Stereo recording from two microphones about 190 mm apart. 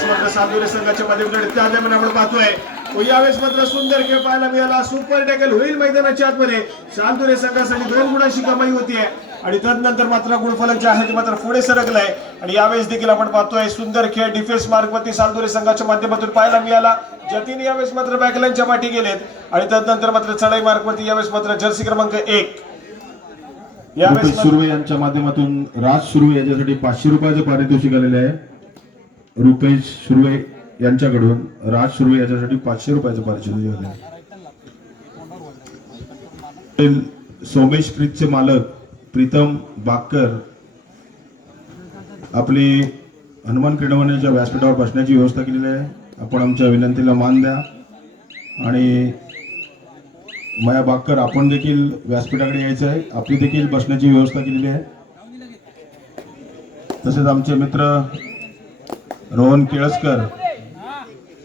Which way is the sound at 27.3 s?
55° right (ahead or behind).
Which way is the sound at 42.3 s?
40° right (ahead or behind).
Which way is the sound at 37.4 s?
45° right (ahead or behind).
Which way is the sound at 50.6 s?
35° right (ahead or behind).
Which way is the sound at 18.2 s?
5° right (ahead or behind).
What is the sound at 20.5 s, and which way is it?
A man's voice, 5° right (ahead or behind).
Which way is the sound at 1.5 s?
50° right (ahead or behind).